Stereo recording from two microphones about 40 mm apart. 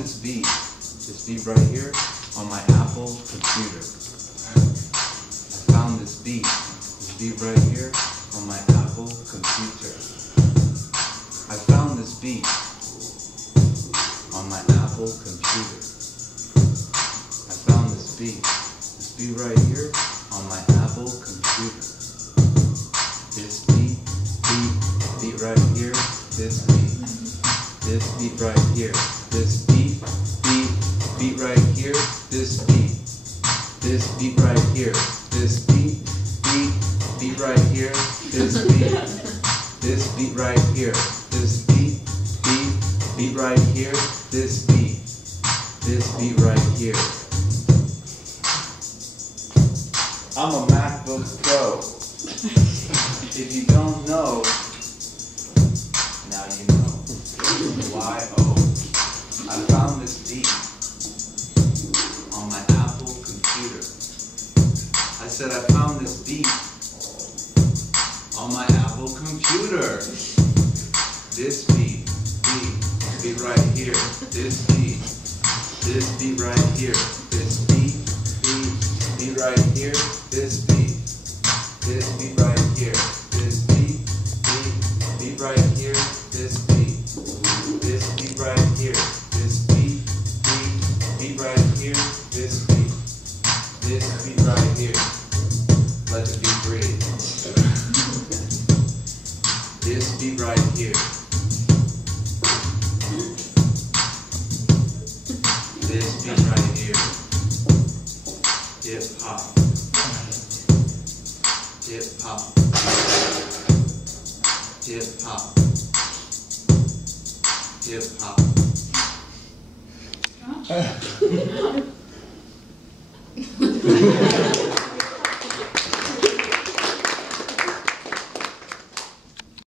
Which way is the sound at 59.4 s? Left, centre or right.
Right.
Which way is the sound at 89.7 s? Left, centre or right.
Right.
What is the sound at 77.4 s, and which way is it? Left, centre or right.
Music, centre.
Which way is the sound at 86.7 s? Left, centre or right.
Right.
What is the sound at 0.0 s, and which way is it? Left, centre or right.
Speech, centre.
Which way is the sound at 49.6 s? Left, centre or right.
Centre.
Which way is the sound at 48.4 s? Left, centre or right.
Centre.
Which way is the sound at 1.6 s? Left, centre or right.
Centre.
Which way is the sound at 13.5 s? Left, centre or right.
Centre.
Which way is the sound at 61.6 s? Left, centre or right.
Centre.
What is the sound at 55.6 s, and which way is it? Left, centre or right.
Music, right.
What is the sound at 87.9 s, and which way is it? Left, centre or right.
Music, centre.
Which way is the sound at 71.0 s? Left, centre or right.
Centre.